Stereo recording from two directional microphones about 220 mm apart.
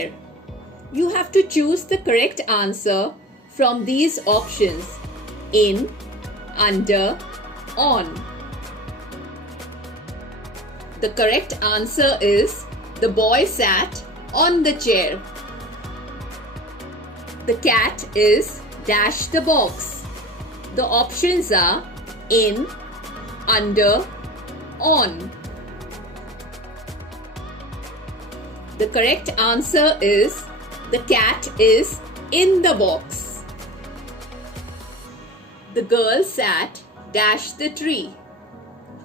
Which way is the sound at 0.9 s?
35° left (ahead or behind).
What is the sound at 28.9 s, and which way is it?
Speech, 40° left (ahead or behind).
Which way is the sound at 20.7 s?
40° left (ahead or behind).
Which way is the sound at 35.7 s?
40° left (ahead or behind).